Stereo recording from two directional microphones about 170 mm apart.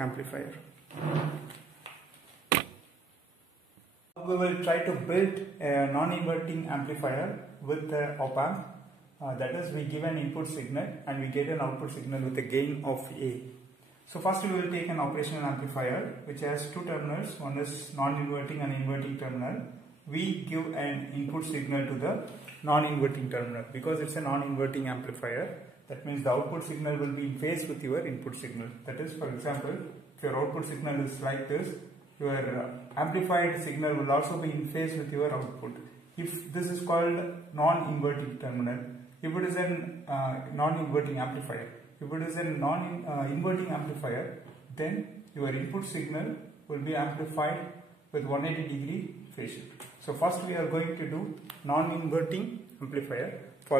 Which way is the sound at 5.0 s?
10° left (ahead or behind).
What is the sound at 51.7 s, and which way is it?
A man's voice, 15° left (ahead or behind).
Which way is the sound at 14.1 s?
15° left (ahead or behind).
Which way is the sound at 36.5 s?
15° left (ahead or behind).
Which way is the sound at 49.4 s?
20° left (ahead or behind).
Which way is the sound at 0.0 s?
10° left (ahead or behind).